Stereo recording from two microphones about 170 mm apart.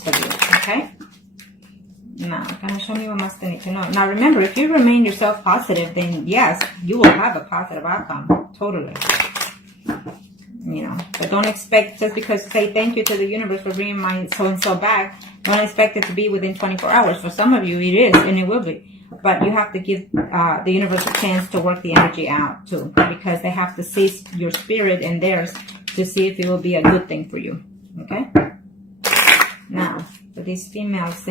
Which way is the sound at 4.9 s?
35° left (ahead or behind).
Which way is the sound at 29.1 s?
15° left (ahead or behind).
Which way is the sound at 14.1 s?
20° left (ahead or behind).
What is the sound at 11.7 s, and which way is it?
Speech, 40° left (ahead or behind).